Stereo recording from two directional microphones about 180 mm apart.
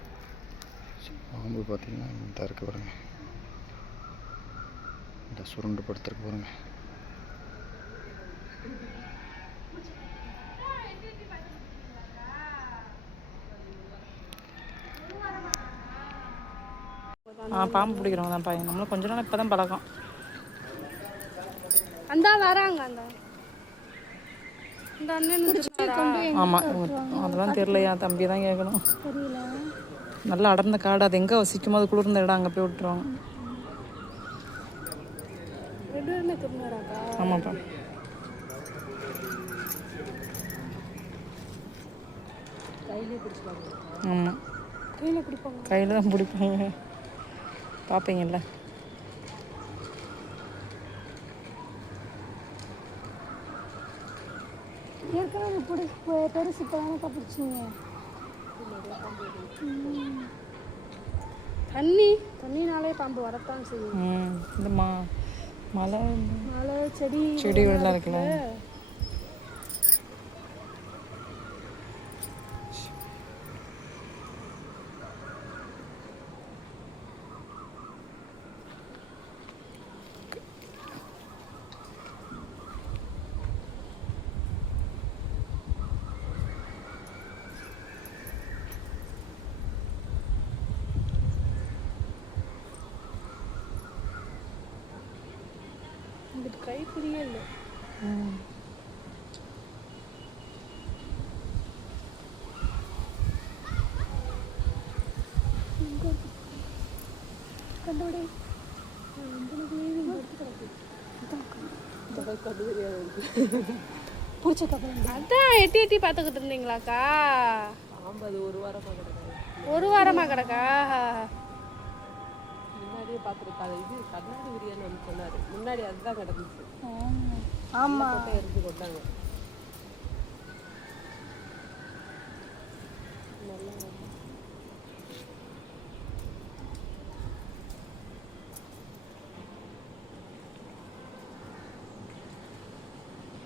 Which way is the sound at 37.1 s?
45° right (ahead or behind).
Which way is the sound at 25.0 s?
5° left (ahead or behind).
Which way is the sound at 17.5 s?
10° right (ahead or behind).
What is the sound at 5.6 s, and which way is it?
Speech, 20° left (ahead or behind).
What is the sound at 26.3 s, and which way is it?
Speech, 15° right (ahead or behind).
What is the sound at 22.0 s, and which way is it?
A woman's voice, 10° right (ahead or behind).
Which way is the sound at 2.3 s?
Centre (ahead or behind).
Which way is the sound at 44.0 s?
55° right (ahead or behind).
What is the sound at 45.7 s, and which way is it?
Speech, 50° right (ahead or behind).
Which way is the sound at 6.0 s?
Centre (ahead or behind).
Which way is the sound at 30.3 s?
20° right (ahead or behind).